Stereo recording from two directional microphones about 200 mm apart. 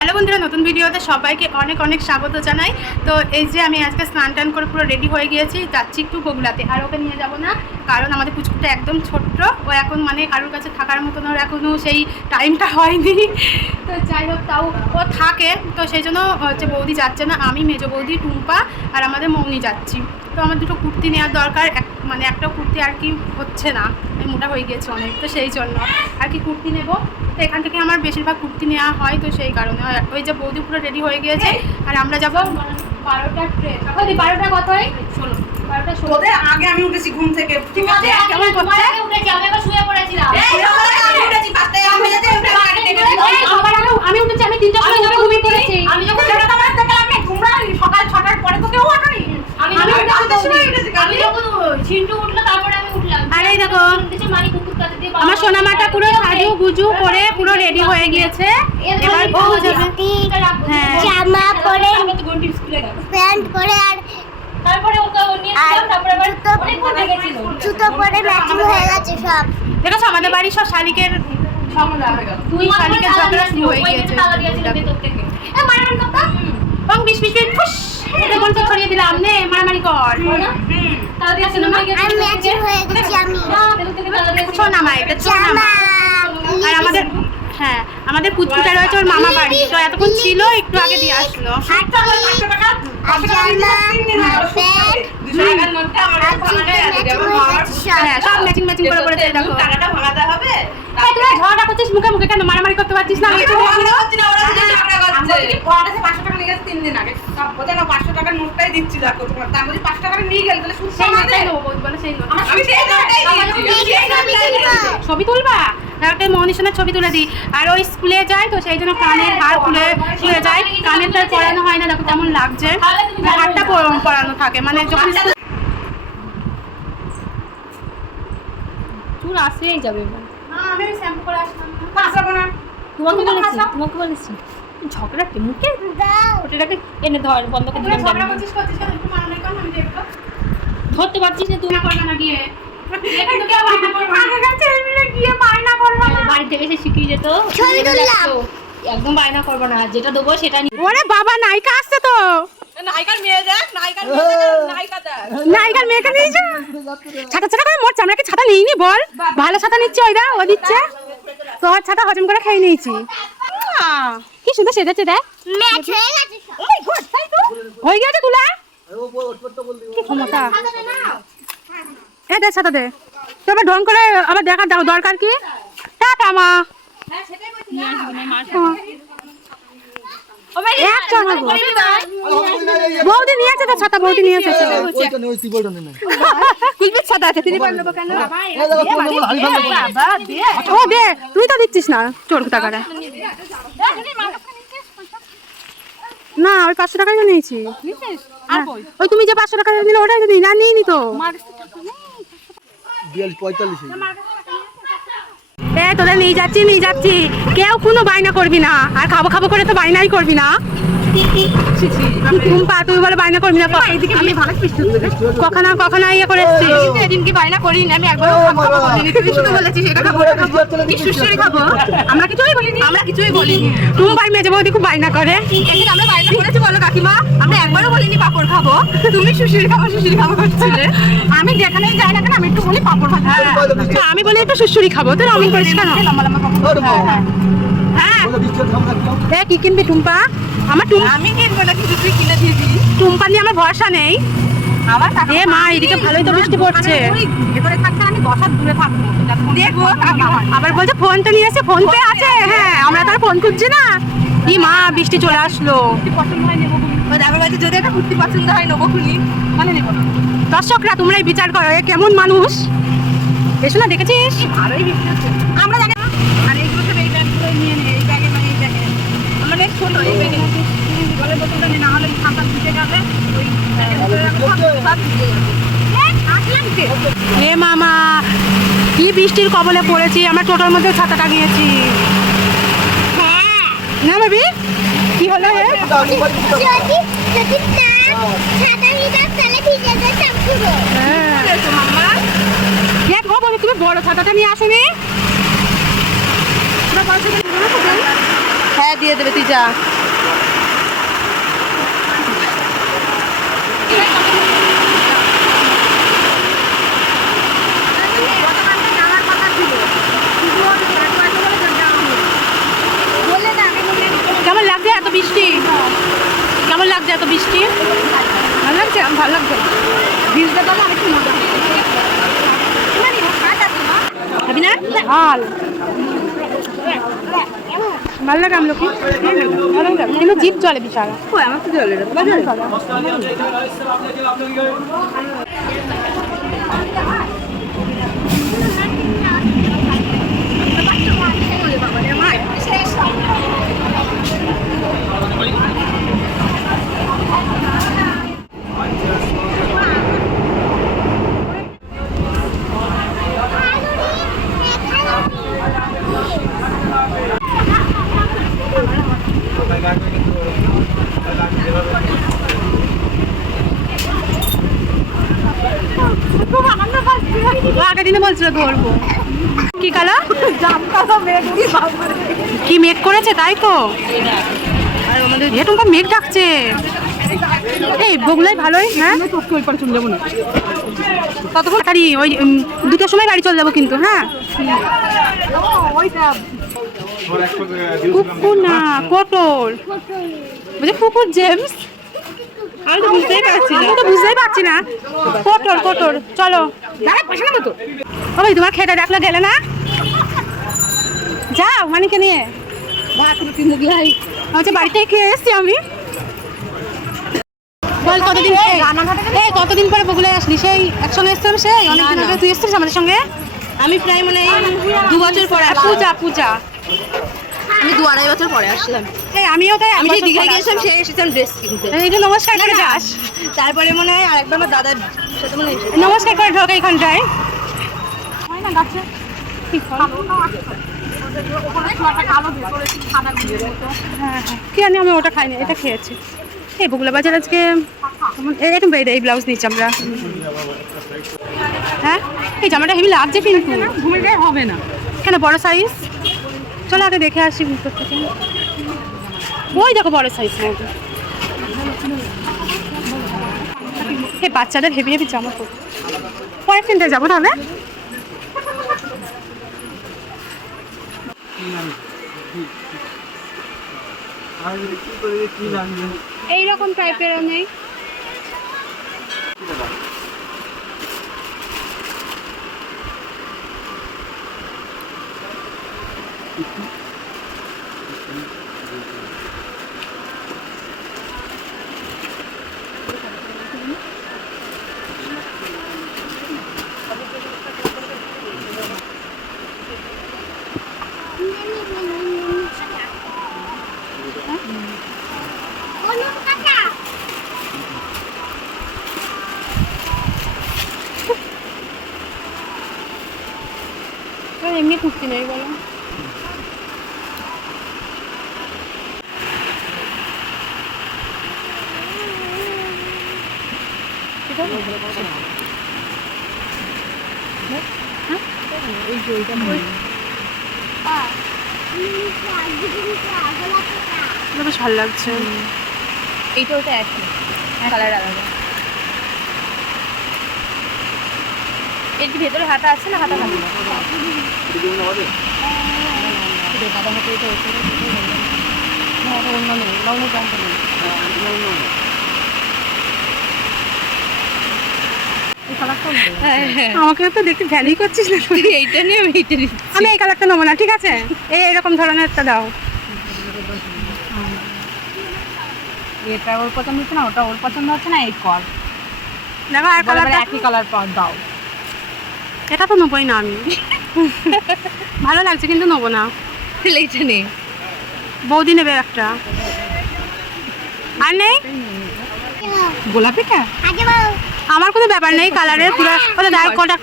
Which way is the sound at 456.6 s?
10° right (ahead or behind).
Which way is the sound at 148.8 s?
35° left (ahead or behind).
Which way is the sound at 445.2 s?
10° right (ahead or behind).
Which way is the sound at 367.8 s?
15° right (ahead or behind).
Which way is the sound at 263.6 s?
15° right (ahead or behind).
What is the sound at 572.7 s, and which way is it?
Speech, 35° left (ahead or behind).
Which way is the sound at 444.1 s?
65° right (ahead or behind).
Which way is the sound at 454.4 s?
5° right (ahead or behind).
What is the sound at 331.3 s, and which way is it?
Speech, 15° left (ahead or behind).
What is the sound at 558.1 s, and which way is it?
Speech, 35° left (ahead or behind).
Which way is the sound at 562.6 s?
10° right (ahead or behind).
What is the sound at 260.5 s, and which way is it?
Speech, 5° right (ahead or behind).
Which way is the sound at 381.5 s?
5° right (ahead or behind).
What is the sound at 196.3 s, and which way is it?
A woman's voice, 15° right (ahead or behind).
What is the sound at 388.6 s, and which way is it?
Speech, 10° right (ahead or behind).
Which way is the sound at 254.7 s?
10° right (ahead or behind).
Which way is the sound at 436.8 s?
5° right (ahead or behind).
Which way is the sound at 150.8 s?
Centre (ahead or behind).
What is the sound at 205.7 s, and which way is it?
A woman's voice, 10° right (ahead or behind).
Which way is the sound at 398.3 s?
Centre (ahead or behind).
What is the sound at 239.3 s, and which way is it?
Speech, 15° right (ahead or behind).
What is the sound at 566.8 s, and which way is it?
Speech, 50° right (ahead or behind).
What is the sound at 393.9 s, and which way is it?
Speech, 15° right (ahead or behind).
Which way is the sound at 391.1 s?
Centre (ahead or behind).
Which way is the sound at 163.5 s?
10° right (ahead or behind).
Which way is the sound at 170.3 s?
15° right (ahead or behind).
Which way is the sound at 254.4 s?
25° right (ahead or behind).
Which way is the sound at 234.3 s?
10° right (ahead or behind).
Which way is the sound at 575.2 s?
Centre (ahead or behind).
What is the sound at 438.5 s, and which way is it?
A woman's voice, 15° right (ahead or behind).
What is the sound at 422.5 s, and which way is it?
A woman's voice, 30° left (ahead or behind).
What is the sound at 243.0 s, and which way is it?
Speech, 10° right (ahead or behind).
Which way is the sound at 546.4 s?
45° right (ahead or behind).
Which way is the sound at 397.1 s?
60° right (ahead or behind).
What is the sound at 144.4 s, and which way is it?
Speech, 15° right (ahead or behind).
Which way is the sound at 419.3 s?
10° right (ahead or behind).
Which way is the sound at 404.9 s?
10° right (ahead or behind).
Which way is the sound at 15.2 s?
5° left (ahead or behind).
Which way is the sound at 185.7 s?
15° right (ahead or behind).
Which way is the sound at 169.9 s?
25° right (ahead or behind).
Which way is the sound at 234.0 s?
30° right (ahead or behind).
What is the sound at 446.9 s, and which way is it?
Speech, 15° right (ahead or behind).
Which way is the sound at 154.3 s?
Centre (ahead or behind).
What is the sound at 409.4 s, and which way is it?
Speech, 25° right (ahead or behind).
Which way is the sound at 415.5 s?
30° left (ahead or behind).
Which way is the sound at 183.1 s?
15° right (ahead or behind).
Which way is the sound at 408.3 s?
20° left (ahead or behind).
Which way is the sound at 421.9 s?
10° right (ahead or behind).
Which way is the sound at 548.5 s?
45° right (ahead or behind).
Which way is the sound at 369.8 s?
Centre (ahead or behind).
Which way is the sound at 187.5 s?
50° right (ahead or behind).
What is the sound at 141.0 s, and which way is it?
A woman's voice, 35° left (ahead or behind).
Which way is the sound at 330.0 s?
Centre (ahead or behind).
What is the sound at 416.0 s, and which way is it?
Speech, 5° right (ahead or behind).